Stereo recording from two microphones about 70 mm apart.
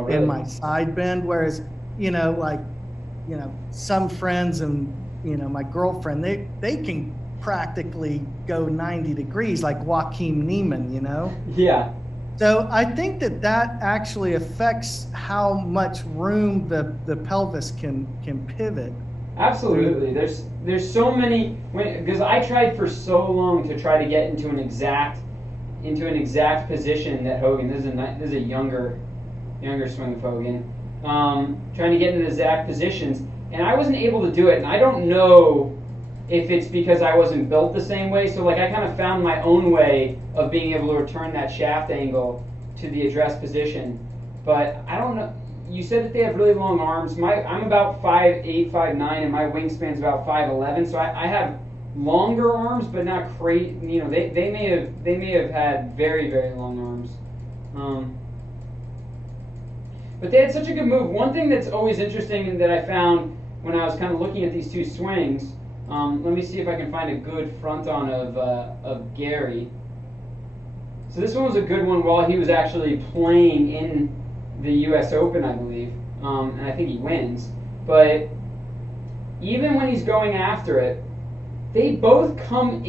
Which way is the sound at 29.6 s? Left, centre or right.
Right.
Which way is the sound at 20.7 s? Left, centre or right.
Right.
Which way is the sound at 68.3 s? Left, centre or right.
Right.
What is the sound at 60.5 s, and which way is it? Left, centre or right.
Speech, right.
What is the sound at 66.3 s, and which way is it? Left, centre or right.
A man's voice, right.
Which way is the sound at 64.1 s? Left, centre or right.
Right.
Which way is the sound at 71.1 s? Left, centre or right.
Right.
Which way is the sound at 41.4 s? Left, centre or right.
Right.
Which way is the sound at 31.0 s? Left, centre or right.
Right.